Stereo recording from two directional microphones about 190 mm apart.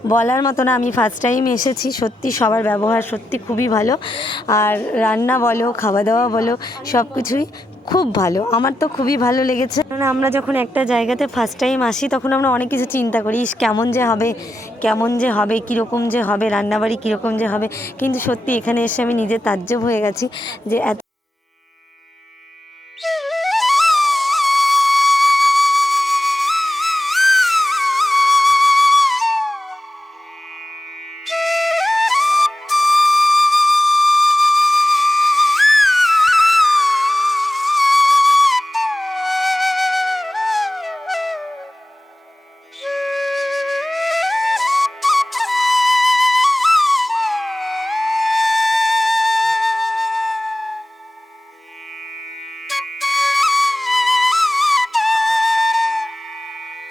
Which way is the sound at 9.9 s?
15° right (ahead or behind).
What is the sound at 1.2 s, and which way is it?
Speech, 45° left (ahead or behind).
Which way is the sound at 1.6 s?
20° left (ahead or behind).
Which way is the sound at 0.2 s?
15° left (ahead or behind).